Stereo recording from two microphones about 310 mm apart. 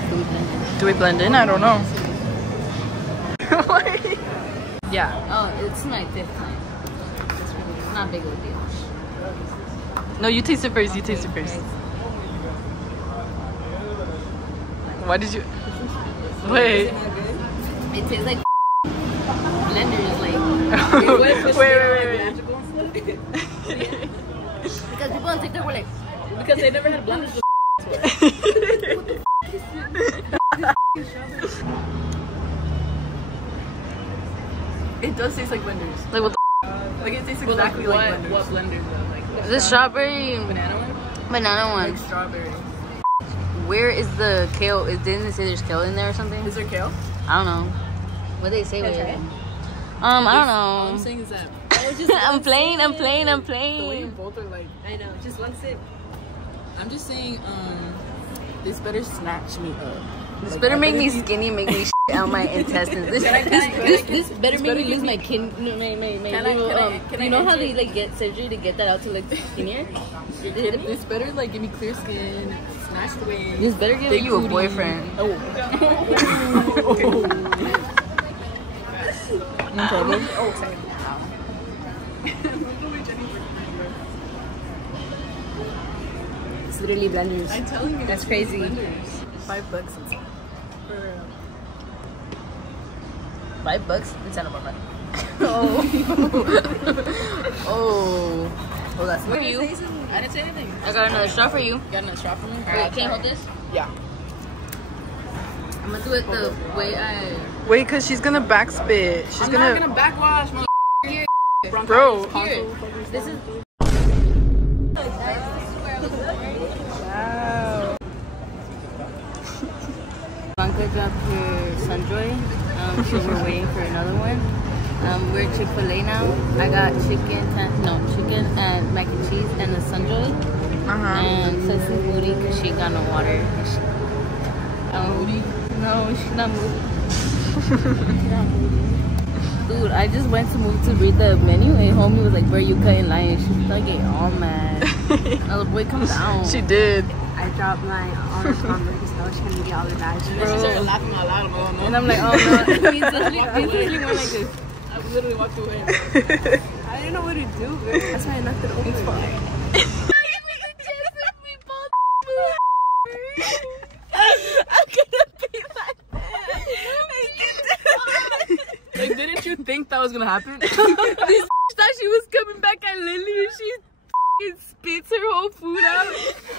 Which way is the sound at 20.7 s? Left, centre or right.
Centre.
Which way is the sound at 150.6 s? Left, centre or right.
Right.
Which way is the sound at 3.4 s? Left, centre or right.
Centre.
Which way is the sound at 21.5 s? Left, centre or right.
Centre.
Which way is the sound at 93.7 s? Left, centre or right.
Centre.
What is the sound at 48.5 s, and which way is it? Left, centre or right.
A woman's voice, right.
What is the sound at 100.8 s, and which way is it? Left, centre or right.
Speech, centre.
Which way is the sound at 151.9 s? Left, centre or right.
Centre.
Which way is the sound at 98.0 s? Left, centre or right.
Right.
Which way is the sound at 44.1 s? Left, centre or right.
Centre.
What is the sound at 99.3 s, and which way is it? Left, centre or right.
Speech, centre.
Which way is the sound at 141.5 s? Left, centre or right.
Centre.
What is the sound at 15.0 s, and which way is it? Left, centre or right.
Speech, centre.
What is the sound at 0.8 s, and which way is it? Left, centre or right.
Speech, centre.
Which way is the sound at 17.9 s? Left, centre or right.
Centre.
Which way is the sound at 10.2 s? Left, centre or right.
Centre.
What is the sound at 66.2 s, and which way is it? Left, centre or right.
A woman's voice, right.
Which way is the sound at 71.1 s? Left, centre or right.
Left.